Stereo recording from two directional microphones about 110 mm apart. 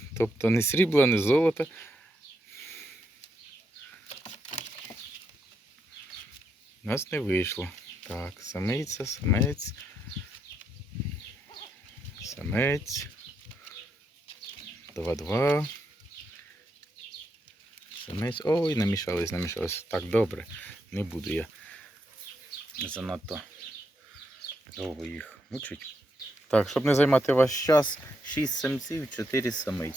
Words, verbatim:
Тобто ні срібла, ні золота. У нас не вийшло. Так, самиця, самець. Самець. Два-два. Самець. Ой, намішались, намішались. Так, добре. Не буду я занадто довго їх мучить. Так, щоб не займати ваш час, шість самців, чотири самиці.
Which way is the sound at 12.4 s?
15° left (ahead or behind).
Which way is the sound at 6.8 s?
20° left (ahead or behind).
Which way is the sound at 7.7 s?
15° left (ahead or behind).